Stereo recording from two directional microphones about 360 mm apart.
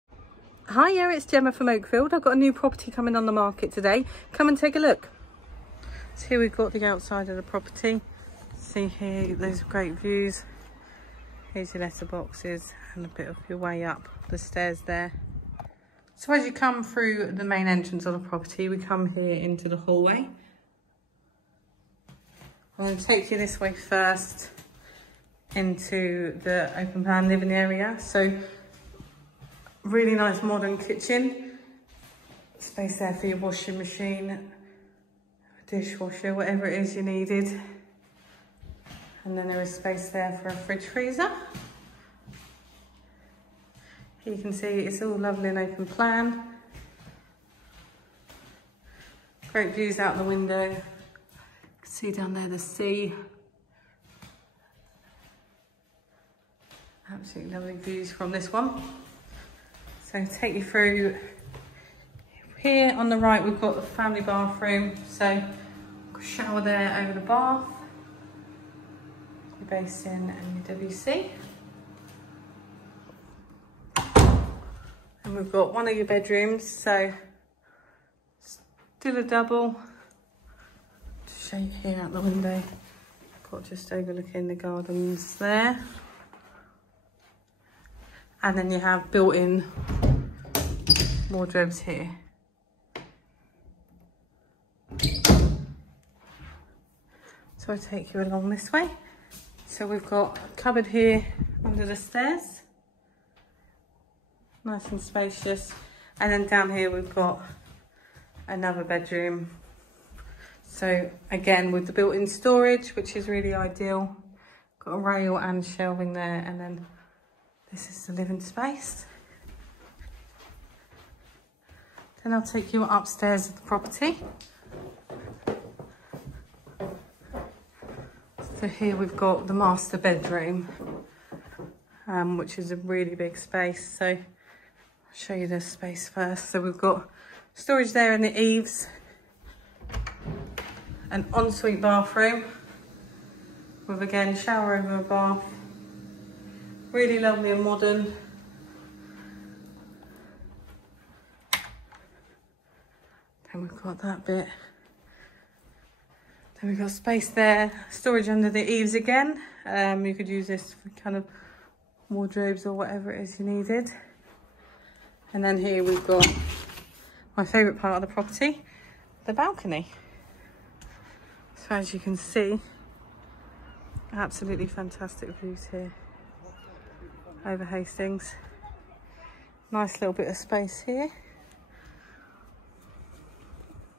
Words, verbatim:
Hiya, it's Gemma from Oakfield. I've got a new property coming on the market today. Come and take a look. So here we've got the outside of the property. See here, those great views. Here's your letterboxes and a bit of your way up the stairs there. So as you come through the main entrance of the property, we come here into the hallway. I'm going to take you this way first into the open plan living area. So really nice modern kitchen. Space there for your washing machine, dishwasher, whatever it is you needed. And then there is space there for a fridge freezer. Here you can see it's all lovely and open plan. Great views out the window. You can see down there the sea. Absolutely lovely views from this one. So take you through. Here on the right we've got the family bathroom. So shower there over the bath. Your basin and your W C. And we've got one of your bedrooms, so still a double. To show you here out the window. Got just overlooking the gardens there. And then you have built-in wardrobes here. So I take you along this way. So we've got a cupboard here under the stairs. Nice and spacious. And then down here we've got another bedroom. So again with the built-in storage, which is really ideal. Got a rail and shelving there, and then this is the living space. Then I'll take you upstairs of the property. So here we've got the master bedroom, um, which is a really big space. So I'll show you this space first. So we've got storage there in the eaves, an ensuite bathroom with again shower over a bath. Really lovely and modern. Then we've got that bit. Then we've got space there, storage under the eaves again. Um, you could use this for kind of wardrobes or whatever it is you needed. And then here we've got my favourite part of the property, the balcony. So as you can see, absolutely fantastic views here over Hastings. Nice little bit of space here.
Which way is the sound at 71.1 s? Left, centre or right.
Centre.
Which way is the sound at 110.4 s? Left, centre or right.
Centre.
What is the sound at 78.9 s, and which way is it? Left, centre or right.
Speech, centre.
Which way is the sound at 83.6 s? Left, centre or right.
Centre.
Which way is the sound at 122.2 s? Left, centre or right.
Centre.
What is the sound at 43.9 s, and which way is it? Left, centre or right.
Speech, centre.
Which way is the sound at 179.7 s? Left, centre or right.
Centre.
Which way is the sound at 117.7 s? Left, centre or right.
Centre.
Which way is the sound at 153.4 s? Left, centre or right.
Centre.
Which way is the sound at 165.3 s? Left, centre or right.
Centre.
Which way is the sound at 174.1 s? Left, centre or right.
Centre.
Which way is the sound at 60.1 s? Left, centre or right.
Centre.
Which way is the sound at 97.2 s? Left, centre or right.
Centre.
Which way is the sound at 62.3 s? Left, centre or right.
Centre.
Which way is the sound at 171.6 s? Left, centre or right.
Centre.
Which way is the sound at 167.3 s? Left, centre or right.
Centre.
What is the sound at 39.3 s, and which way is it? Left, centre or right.
A woman's voice, centre.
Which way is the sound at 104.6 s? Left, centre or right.
Centre.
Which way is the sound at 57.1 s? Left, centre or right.
Centre.